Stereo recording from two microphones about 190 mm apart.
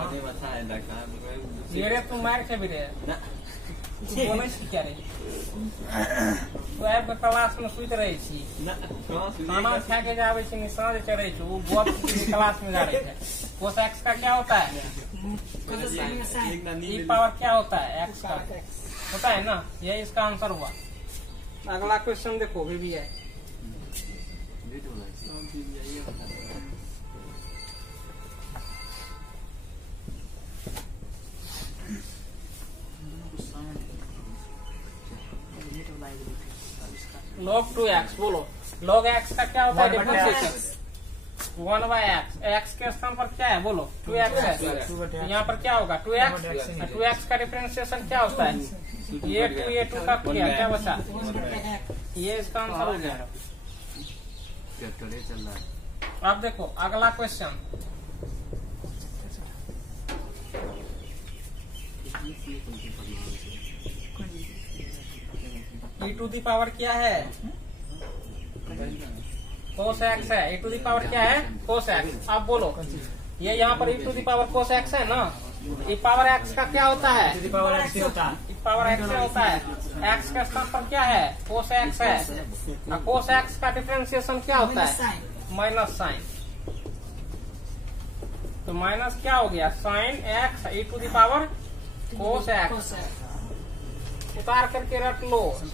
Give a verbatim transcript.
ये रे तुम मार के भी रे तू बोले छी क्या रे तू आब के क्लास में सुत रही छी ना खाना खा के जावे छी साँझ चढ़े छी वो बहुत क्लास में जा रही है cos x का क्या होता है e पावर क्या होता है x का होता है ना ये इसका आंसर हुआ। अगला क्वेश्चन देखो भी भी है log टू एक्स बोलो log x का क्या होता है differentiation one by x x के स्थान पर क्या है बोलो टू एक्स है यहाँ पर क्या होगा टू एक्स टू एक्स का डिफरेंशिएशन क्या होता है ये टू ये टू का किया क्या बचा ये इसका आंसर हो गया। अब देखो अगला question e to the power क्या है cos x है e टू दी पावर क्या है cos x। आप बोलो ये यहाँ पर e to the power cos x है ना e पावर x का क्या होता है e पावर x होता है e पावर x होता है x के स्थान पर क्या है cos x है cos x का डिफरेंशिएशन क्या होता है माइनस साइन तो माइनस क्या हो गया sign x e to the power cos x उतार करके रख लो।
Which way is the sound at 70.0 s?
10° right (ahead or behind).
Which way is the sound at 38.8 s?
15° right (ahead or behind).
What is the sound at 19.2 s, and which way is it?
Speech, 15° right (ahead or behind).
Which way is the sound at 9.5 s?
25° right (ahead or behind).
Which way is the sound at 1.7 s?
25° right (ahead or behind).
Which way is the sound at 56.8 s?
20° right (ahead or behind).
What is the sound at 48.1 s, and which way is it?
Speech, 10° right (ahead or behind).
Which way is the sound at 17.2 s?
15° right (ahead or behind).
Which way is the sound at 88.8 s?
10° right (ahead or behind).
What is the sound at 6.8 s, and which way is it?
Speech, 15° right (ahead or behind).